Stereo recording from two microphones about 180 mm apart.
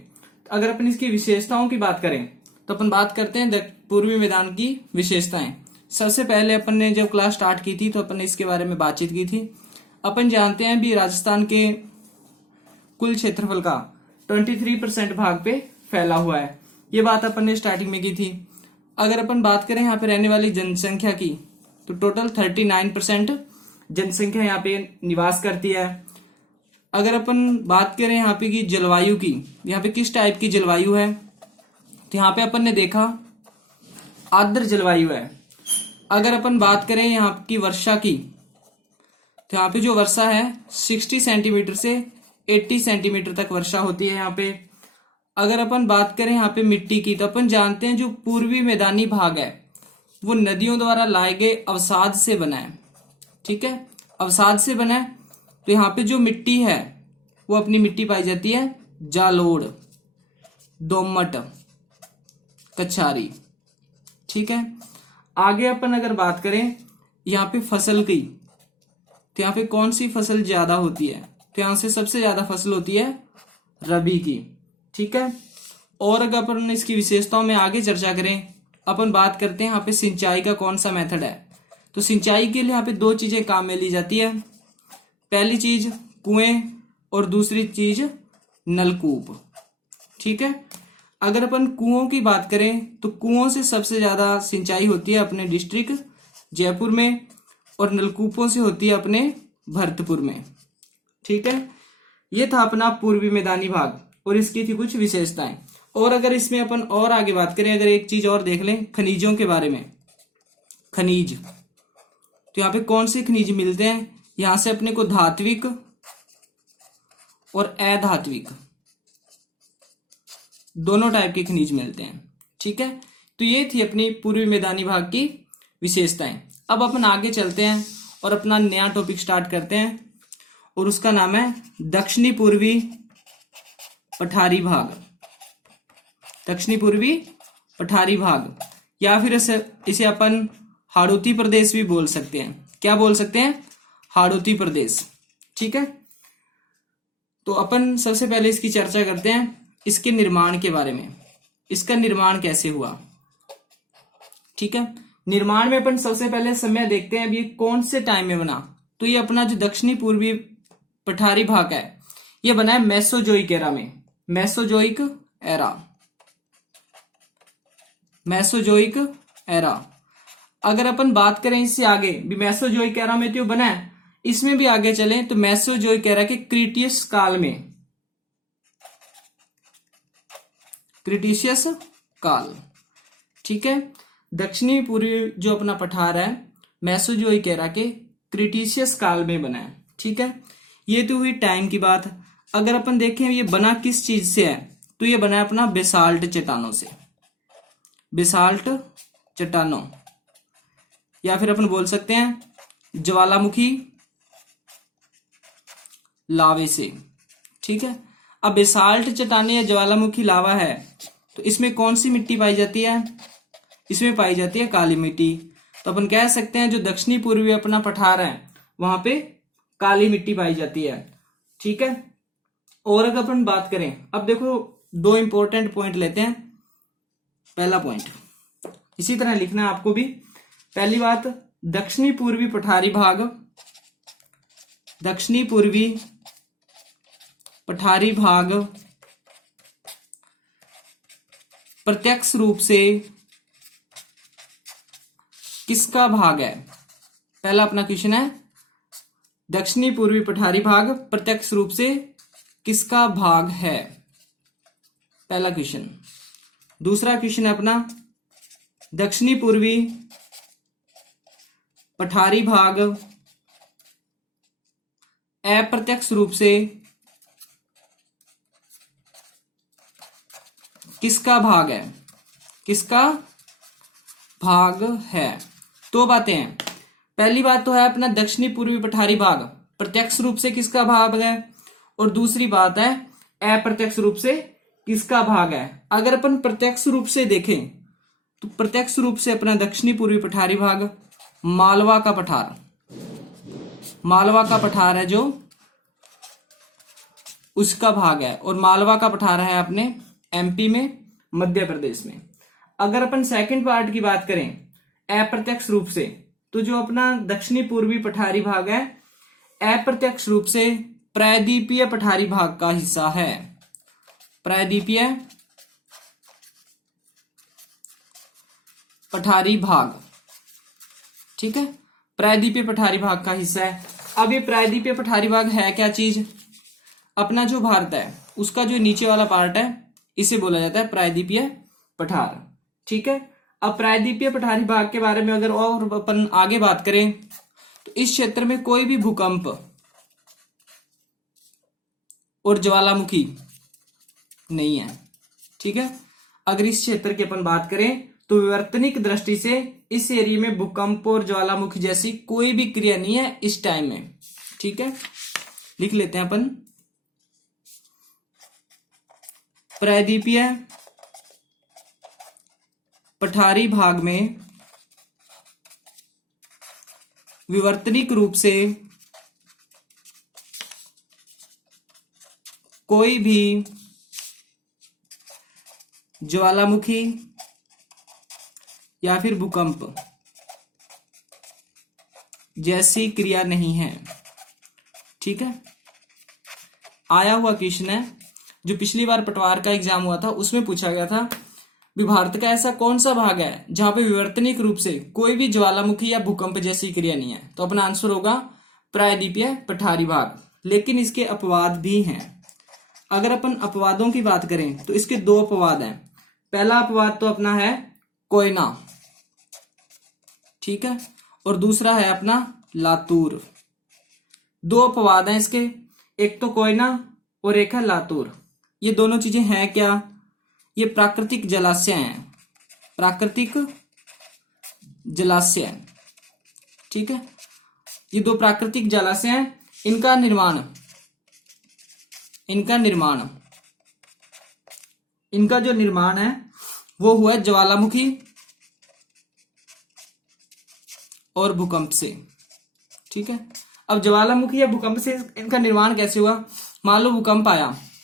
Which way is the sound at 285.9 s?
30° left (ahead or behind).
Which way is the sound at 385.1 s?
40° left (ahead or behind).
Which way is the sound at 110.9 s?
35° left (ahead or behind).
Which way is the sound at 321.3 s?
30° left (ahead or behind).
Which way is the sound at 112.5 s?
35° left (ahead or behind).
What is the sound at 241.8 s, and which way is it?
Speech, 35° left (ahead or behind).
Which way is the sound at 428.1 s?
35° left (ahead or behind).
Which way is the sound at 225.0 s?
30° left (ahead or behind).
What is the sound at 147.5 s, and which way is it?
Speech, 30° left (ahead or behind).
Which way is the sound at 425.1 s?
35° left (ahead or behind).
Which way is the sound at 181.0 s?
30° left (ahead or behind).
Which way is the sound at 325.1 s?
25° left (ahead or behind).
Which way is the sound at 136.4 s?
40° left (ahead or behind).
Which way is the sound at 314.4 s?
30° left (ahead or behind).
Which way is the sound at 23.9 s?
10° left (ahead or behind).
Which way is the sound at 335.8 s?
30° left (ahead or behind).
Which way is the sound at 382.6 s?
40° left (ahead or behind).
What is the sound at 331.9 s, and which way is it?
Speech, 15° left (ahead or behind).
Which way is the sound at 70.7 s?
35° left (ahead or behind).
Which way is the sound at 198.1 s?
35° left (ahead or behind).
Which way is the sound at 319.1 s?
30° left (ahead or behind).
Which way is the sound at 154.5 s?
35° left (ahead or behind).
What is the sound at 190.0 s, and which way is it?
Speech, 25° left (ahead or behind).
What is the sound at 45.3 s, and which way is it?
Speech, 35° left (ahead or behind).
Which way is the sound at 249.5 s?
30° left (ahead or behind).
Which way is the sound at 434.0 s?
5° left (ahead or behind).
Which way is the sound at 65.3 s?
10° left (ahead or behind).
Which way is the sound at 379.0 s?
40° left (ahead or behind).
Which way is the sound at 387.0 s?
35° left (ahead or behind).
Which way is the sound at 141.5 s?
40° left (ahead or behind).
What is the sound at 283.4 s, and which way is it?
A woman's voice, 10° left (ahead or behind).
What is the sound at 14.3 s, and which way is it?
Speech, 10° left (ahead or behind).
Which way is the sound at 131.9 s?
45° left (ahead or behind).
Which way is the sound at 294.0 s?
35° left (ahead or behind).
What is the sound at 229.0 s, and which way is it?
Speech, 25° left (ahead or behind).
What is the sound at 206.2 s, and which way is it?
Speech, 35° left (ahead or behind).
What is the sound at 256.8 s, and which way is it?
Speech, 40° left (ahead or behind).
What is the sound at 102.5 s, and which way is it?
Speech, 15° left (ahead or behind).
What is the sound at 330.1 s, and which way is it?
Speech, 30° left (ahead or behind).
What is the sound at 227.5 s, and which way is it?
Speech, 40° left (ahead or behind).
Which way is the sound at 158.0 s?
30° left (ahead or behind).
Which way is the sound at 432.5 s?
30° left (ahead or behind).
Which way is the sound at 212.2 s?
40° left (ahead or behind).